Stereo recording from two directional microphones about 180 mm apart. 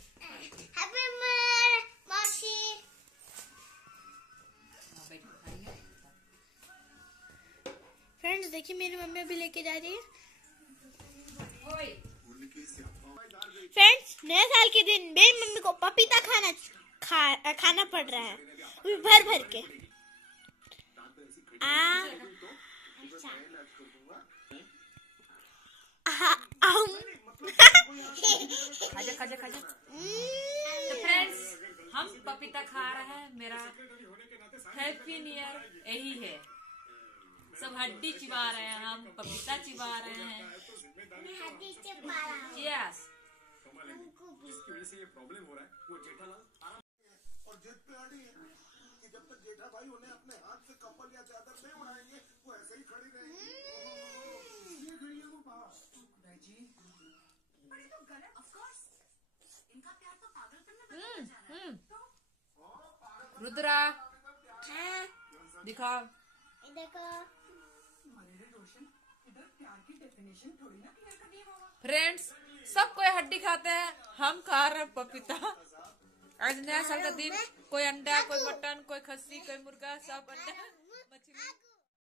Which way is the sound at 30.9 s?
Centre (ahead or behind).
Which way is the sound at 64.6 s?
25° left (ahead or behind).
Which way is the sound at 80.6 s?
70° left (ahead or behind).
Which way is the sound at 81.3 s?
65° left (ahead or behind).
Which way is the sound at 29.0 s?
10° right (ahead or behind).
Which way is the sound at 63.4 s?
15° right (ahead or behind).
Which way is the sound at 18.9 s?
10° right (ahead or behind).